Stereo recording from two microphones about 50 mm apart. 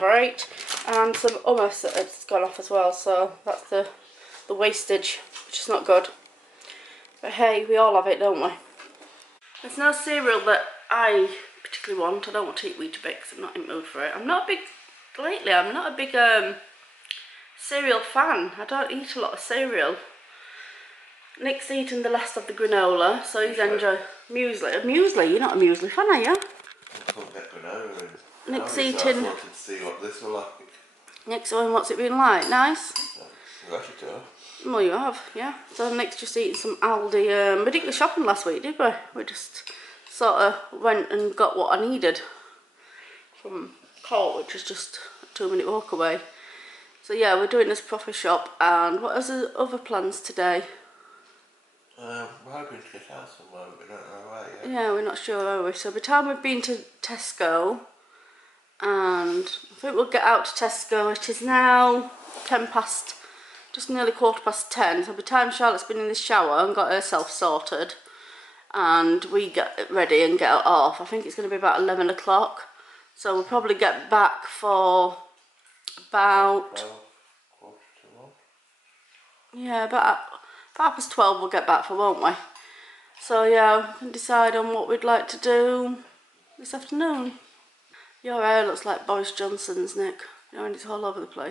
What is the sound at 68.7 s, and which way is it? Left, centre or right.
A woman's voice, centre.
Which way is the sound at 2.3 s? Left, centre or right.
Centre.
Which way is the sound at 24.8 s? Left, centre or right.
Right.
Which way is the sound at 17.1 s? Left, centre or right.
Centre.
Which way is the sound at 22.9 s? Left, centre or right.
Centre.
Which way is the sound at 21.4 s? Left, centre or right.
Centre.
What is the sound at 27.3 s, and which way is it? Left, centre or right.
Speech, centre.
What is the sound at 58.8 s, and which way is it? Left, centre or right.
A woman's voice, centre.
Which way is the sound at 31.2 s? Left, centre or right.
Centre.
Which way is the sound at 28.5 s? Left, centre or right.
Centre.